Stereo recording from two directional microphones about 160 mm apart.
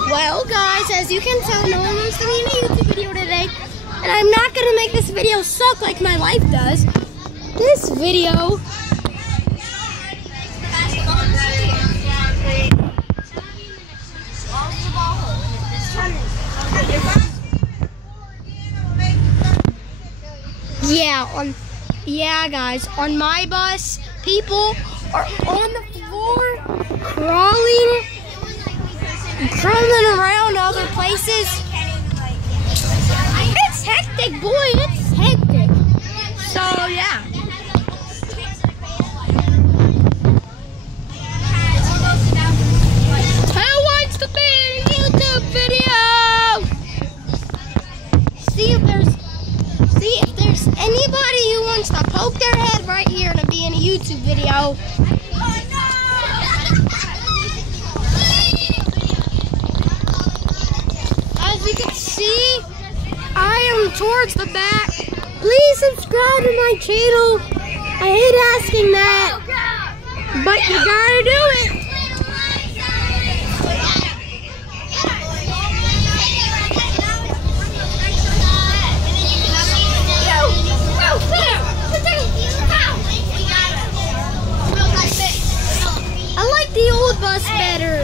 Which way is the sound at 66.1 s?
30° right (ahead or behind).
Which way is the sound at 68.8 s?
15° right (ahead or behind).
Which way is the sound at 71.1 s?
10° right (ahead or behind).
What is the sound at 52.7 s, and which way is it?
A child's voice, 15° left (ahead or behind).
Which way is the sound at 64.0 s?
5° right (ahead or behind).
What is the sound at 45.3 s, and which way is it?
Child singing, 5° right (ahead or behind).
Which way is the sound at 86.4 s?
Centre (ahead or behind).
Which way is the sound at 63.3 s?
15° right (ahead or behind).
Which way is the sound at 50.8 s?
5° left (ahead or behind).